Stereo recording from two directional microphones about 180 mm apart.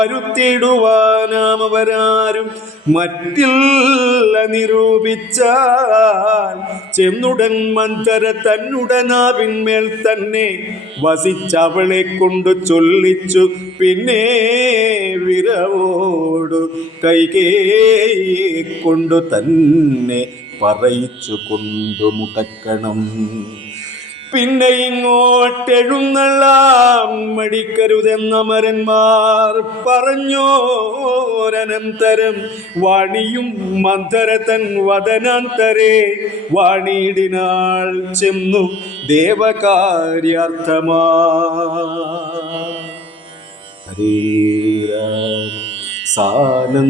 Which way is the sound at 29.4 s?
40° right (ahead or behind).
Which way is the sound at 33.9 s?
40° right (ahead or behind).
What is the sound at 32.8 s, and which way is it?
Mantra, 45° right (ahead or behind).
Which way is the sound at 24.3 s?
45° right (ahead or behind).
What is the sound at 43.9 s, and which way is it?
Music, 30° right (ahead or behind).